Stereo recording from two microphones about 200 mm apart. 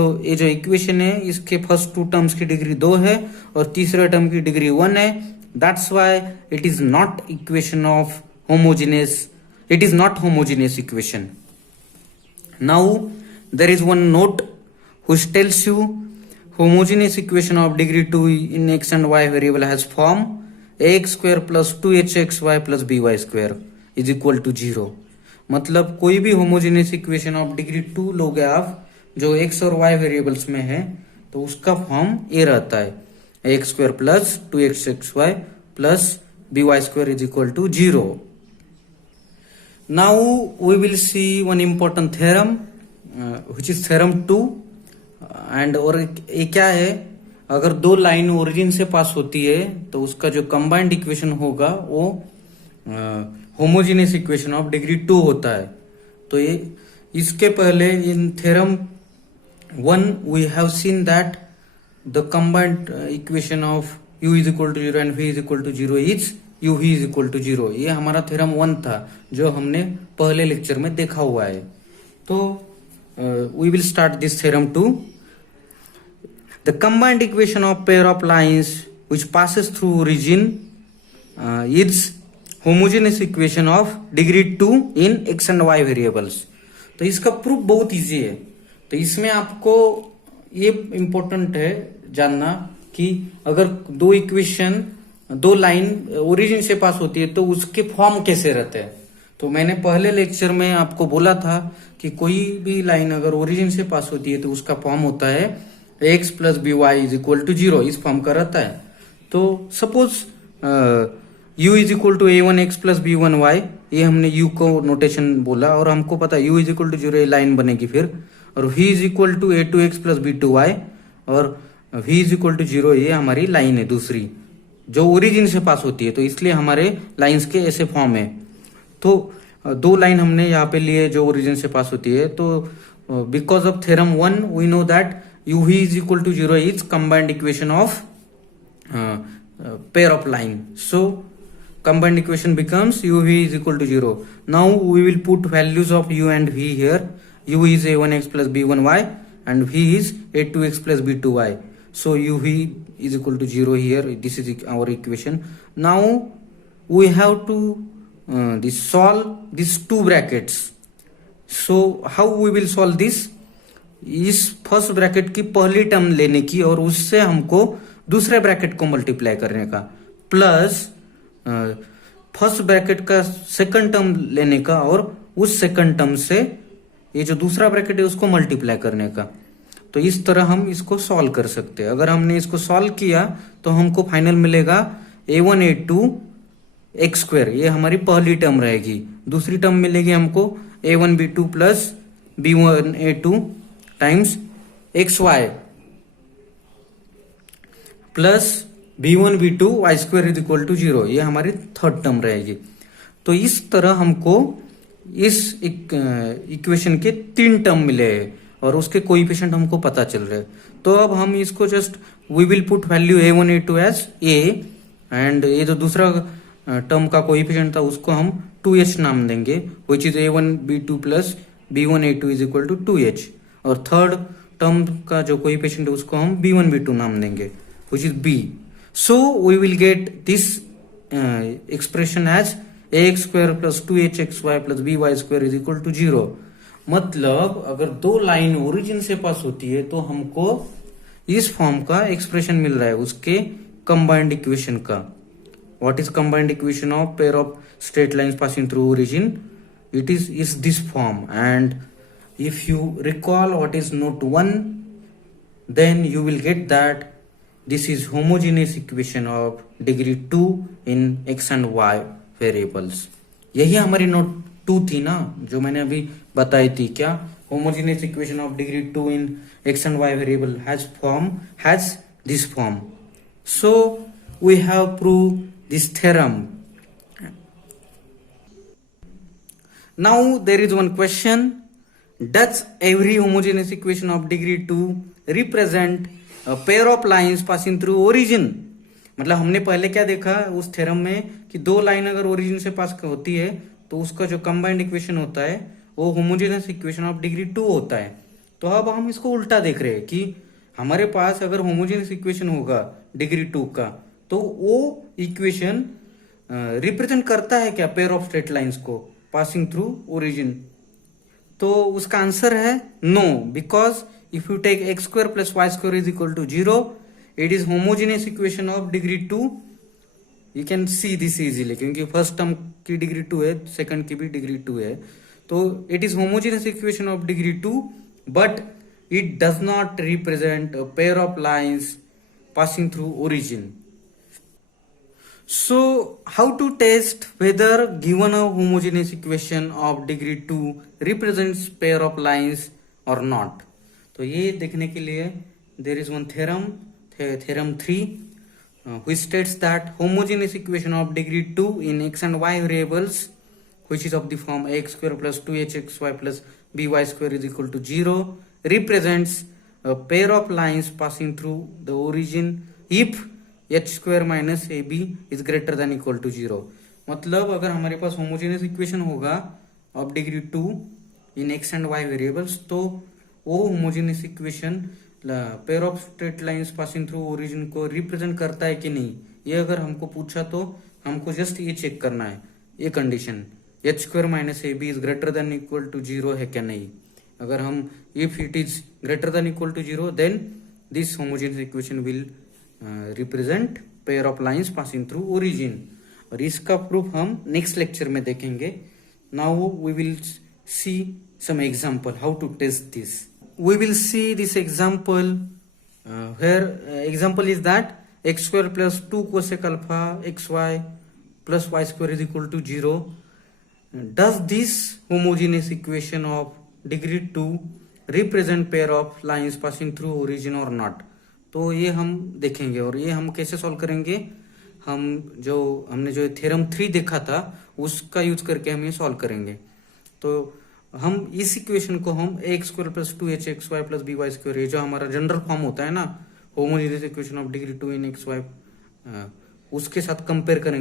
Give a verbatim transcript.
तो ये जो इक्वेशन है इसके फर्स्ट टू टर्म्स की डिग्री दो है और तीसरे टर्म की डिग्री वन है. That's why it is not equation of homogeneous, it is not homogeneous equation. Now there is one note which tells you homogeneous equation of degree two in x and y variable has form ax square plus two h x y plus by square is equal to zero. मतलब कोई भी homogeneous equation of degree two लोगे आप जो x और y variables में है तो उसका फॉर्म ये रहता है ax square plus two h x y plus by square is equal to zero. Now we will see one important theorem uh, which is theorem two. And और ये क्या है, अगर दो लाइन ओरिजिन से पास होती है तो उसका जो कंबाइंड इक्वेशन होगा वो homogeneous equation of degree to होता है. तो ये इसके पहले इन theorem one we have seen that the combined equation of u is equal to zero and v is equal to zero is u v is equal to zero. ये हमारा theorem one था जो हमने पहले लेक्चर में देखा हुआ है. तो we will start this theorem to. The combined equation of pair of lines which passes through origin uh, is homogeneous equation of degree two in x and y variables. तो इसका प्रूफ बहुत easy है. तो इसमें आपको ये important है जानना कि अगर दो इक्वेशन दो लाइन ओरिजिन से पास होती है तो उसके फॉर्म कैसे रहते हैं. तो मैंने पहले लेक्चर में आपको बोला था कि कोई भी लाइन अगर ओरिजिन से पास होती है तो उसका फॉर्म होता है x plus B Y is equal to zero, इस फॉर्म का रहता है. तो suppose u is equal to A one x plus B one Y, ये हमने u को नोटेशन बोला और हमको पता है u is equal to zero ये लाइन बनेगी फिर, और v is equal to A to x plus B to Y और v is equal to zero ये हमारी लाइन है दूसरी जो ओरिजिन से पास होती है. तो इसलिए हमारे लाइन्स के ऐसे फॉर्म है. तो दो लाइन हमने यहाँ पे लिए जो ओरिजिन से पास होती है. तो because of theorem one we know that u v is equal to zero is combined equation of uh, uh, pair of line. So combined equation becomes u v is equal to zero. Now we will put values of u and v here. U is a one x plus b one y and v is a two x plus b two y. So u v is equal to zero here. This is our equation. Now we have to uh, this solve these two brackets. So how we will solve this? इस first bracket की पहली term लेने की और उससे हमको दूसरे bracket को मल्टीप्लाई करने का, प्लस फर्स्ट ब्रैकेट का सेकंड टर्म लेने का और उस सेकंड टर्म से ये जो दूसरा ब्रैकेट है उसको मल्टीप्लाई करने का. तो इस तरह हम इसको सॉल्व कर सकते हैं. अगर हमने इसको सॉल्व किया तो हमको फाइनल मिलेगा ए one A to x square, ये हमारी पहली टर्म रहेगी. दूसरी टर्म मिलेगी हमको ए one B two plus B one A two times x Y plus B one B to Y square is equal to zero, ये हमारी थर्ड टर्म रहेगी. तो इस तरह हमको इस इक्वेशन के तीन टर्म मिले हैं और उसके कोएफिशिएंट हमको पता चल रहे हैं. तो अब हम इसको just we will put value A one A to as A and ये जो दूसरा टर्म का कोएफिशिएंट था उसको हम टू एच नाम देंगे, which is a one B two plus B one A two is equal to to H. और थर्ड टर्म का जो कोएफिशिएंट है उसको हम बी वन बी टू नाम देंगे, which is b. So we will get this expression as ax square plus two H x Y plus B Y square is equal to zero. मतलब अगर दो लाइन ओरिजिन से पास होती है तो हमको इस फॉर्म का एक्सप्रेशन मिल रहा है उसके कंबाइंड इक्वेशन का। What is combined equation of pair of straight lines passing through origin? It is is this form, and if you recall what is note one, then you will get that this is homogeneous equation of degree two in x and y variables। यही हमारी note to थी ना, जो मैंने अभी बताई थी। क्या? homogeneous equation of degree two in x and y variable has form has this form। so we have proved this theorem। now there is one question, does every homogeneous equation of degree two represent a pair of lines passing through origin? मतलब हमने पहले क्या देखा उस theorem में कि दो line अगर ओरिजिन से पास होती है तो उसका जो कंबाइंड इक्वेशन होता है वो homogeneous equation of degree to होता है। तो अब हम इसको उल्टा देख रहे हैं कि हमारे पास अगर होमोजेनियस इक्वेशन होगा डिग्री टू का तो वो इक्वेशन रिप्रेजेंट करता है क्या पेयर ऑफ स्ट्रेट लाइन्स को पासिंग थ्रू ओरिजिन? तो उसका आंसर है no, because if you take x square plus y square is equal to zero, it is homogeneous equation of degree two। you can see this easily क्योंकि first term की degree to है, second की भी degree to है, तो it is homogeneous equation of degree two, but it does not represent a pair of lines passing through origin। so how to test whether given a homogeneous equation of degree two represents pair of lines or not? तो ये देखने के लिए there is one theorem, theorem three, which states that homogeneous equation of degree to in x and Y variables which is of the form x square plus two H x Y plus B Y square is equal to zero represents a pair of lines passing through the origin if H square minus A B is greater than equal to zero. मतलब अगर हमारे पास homogeneous equation होगा of degree to in x and Y variables तो वो homogeneous equation pair of straight lines passing through origin को represent करता है कि नहीं, ये अगर हमको पूछा तो हमको जस्ट ये चेक करना है, ये condition H square minus A B is greater than equal to zero है क्या नहीं। अगर हम if it is greater than equal to zero then this homogeneous equation will represent pair of lines passing through origin. और इसका proof हम next lecture में देखेंगे। Now we will see some example how to test this। we will see this example uh, where uh, example is that x square plus two cosec alpha xy plus y square is equal to zero। does this homogeneous equation of degree two represent pair of lines passing through origin or not? तो ये हम देखेंगे। और ये हम कैसे solve करेंगे? हम जो हमने जो थ्योरम थ्री देखा था उसका यूज करके हम ये सॉल्व करेंगे। तो हम इस इक्वेशन को हम ए square plus two H x Y plus B Y square, ये जो हमारा जनरल फॉर्म होता है ना homogeneous equation of degree to in x Y, उसके साथ कंपेयर करेंगे।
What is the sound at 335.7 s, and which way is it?
Speech, 50° left (ahead or behind).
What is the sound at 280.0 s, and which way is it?
Speech, 45° left (ahead or behind).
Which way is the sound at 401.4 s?
50° left (ahead or behind).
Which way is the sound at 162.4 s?
55° left (ahead or behind).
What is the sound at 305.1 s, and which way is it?
Speech, 50° left (ahead or behind).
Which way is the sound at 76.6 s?
55° left (ahead or behind).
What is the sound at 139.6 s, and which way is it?
A man's voice, 55° left (ahead or behind).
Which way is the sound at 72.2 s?
45° left (ahead or behind).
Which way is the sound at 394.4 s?
55° left (ahead or behind).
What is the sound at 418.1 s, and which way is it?
Speech, 60° left (ahead or behind).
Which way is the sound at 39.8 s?
45° left (ahead or behind).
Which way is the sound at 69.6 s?
45° left (ahead or behind).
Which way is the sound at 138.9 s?
55° left (ahead or behind).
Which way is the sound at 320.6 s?
50° left (ahead or behind).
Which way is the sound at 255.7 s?
50° left (ahead or behind).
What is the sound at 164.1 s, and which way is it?
Speech, 60° left (ahead or behind).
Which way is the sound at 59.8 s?
50° left (ahead or behind).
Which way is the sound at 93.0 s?
40° left (ahead or behind).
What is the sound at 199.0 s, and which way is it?
Speech, 40° left (ahead or behind).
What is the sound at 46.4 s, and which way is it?
Speech, 50° left (ahead or behind).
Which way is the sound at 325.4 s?
50° left (ahead or behind).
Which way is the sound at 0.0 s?
55° left (ahead or behind).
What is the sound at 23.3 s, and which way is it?
A man's voice, 60° left (ahead or behind).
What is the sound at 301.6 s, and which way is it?
Speech, 50° left (ahead or behind).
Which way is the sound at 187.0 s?
55° left (ahead or behind).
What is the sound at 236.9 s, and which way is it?
Speech, 45° left (ahead or behind).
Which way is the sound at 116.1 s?
55° left (ahead or behind).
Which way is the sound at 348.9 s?
55° left (ahead or behind).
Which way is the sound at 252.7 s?
45° left (ahead or behind).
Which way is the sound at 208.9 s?
55° left (ahead or behind).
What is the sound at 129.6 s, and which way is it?
A man's voice, 55° left (ahead or behind).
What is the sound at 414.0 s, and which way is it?
Speech, 55° left (ahead or behind).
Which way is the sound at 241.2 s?
50° left (ahead or behind).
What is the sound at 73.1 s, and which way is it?
Speech, 50° left (ahead or behind).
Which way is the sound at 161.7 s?
55° left (ahead or behind).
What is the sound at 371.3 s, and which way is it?
A man's voice, 55° left (ahead or behind).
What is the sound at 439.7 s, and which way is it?
Speech, 60° left (ahead or behind).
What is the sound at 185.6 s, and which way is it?
Speech, 60° left (ahead or behind).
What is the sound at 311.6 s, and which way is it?
Speech, 50° left (ahead or behind).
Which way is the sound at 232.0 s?
55° left (ahead or behind).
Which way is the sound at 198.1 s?
55° left (ahead or behind).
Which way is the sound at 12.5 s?
50° left (ahead or behind).